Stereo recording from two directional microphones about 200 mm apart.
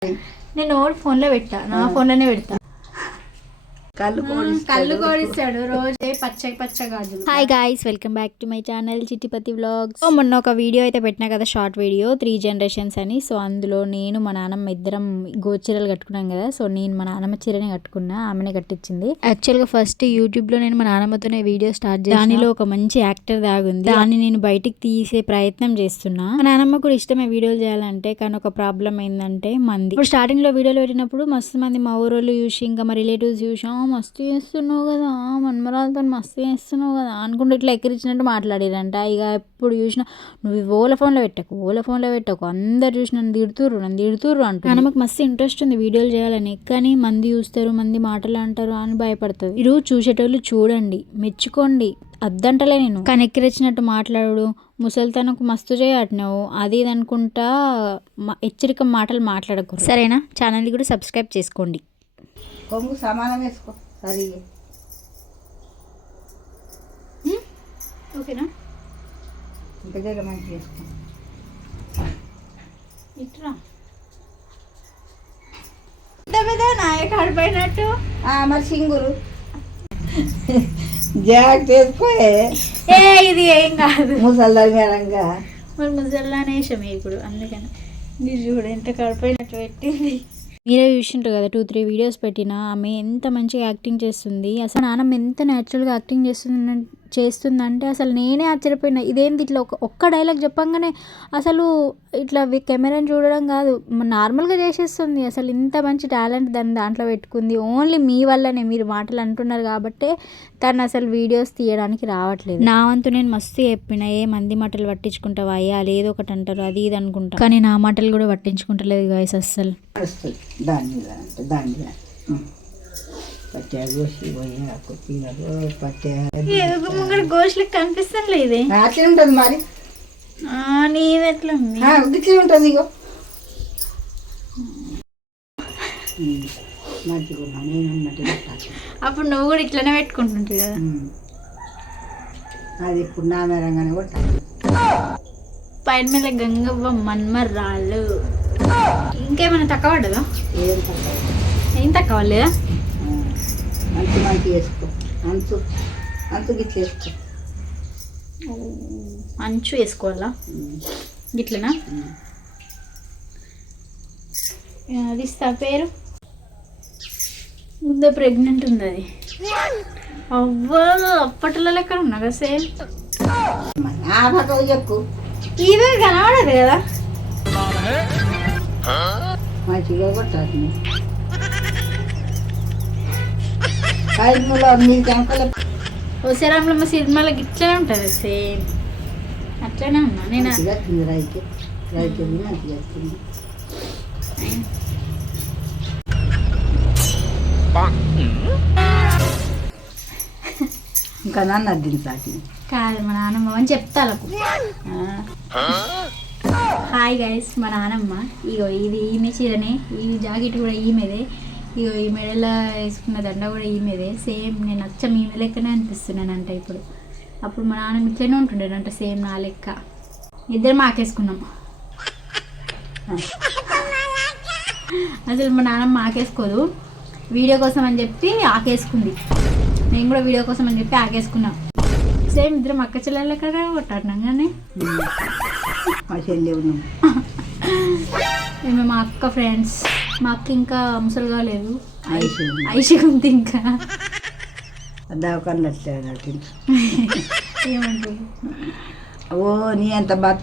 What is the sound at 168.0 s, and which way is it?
A woman's voice, centre (ahead or behind).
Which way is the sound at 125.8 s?
45° right (ahead or behind).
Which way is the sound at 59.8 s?
45° left (ahead or behind).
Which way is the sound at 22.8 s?
35° left (ahead or behind).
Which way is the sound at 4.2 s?
15° right (ahead or behind).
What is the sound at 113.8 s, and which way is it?
A woman's voice, 35° left (ahead or behind).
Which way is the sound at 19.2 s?
45° left (ahead or behind).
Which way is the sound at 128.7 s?
40° right (ahead or behind).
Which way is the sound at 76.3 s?
Centre (ahead or behind).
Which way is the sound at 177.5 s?
Centre (ahead or behind).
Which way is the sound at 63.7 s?
10° right (ahead or behind).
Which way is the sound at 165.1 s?
Centre (ahead or behind).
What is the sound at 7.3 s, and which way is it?
Speech, 45° left (ahead or behind).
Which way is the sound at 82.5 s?
Centre (ahead or behind).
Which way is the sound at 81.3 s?
30° right (ahead or behind).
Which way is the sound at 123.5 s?
20° right (ahead or behind).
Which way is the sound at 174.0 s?
20° right (ahead or behind).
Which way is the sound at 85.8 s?
Centre (ahead or behind).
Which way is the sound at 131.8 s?
40° right (ahead or behind).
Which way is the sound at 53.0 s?
40° left (ahead or behind).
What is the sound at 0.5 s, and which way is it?
A woman's voice, 15° right (ahead or behind).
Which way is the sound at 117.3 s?
40° left (ahead or behind).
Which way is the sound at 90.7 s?
35° left (ahead or behind).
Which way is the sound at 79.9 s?
Centre (ahead or behind).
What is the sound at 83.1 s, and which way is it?
Speech, centre (ahead or behind).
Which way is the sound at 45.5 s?
30° left (ahead or behind).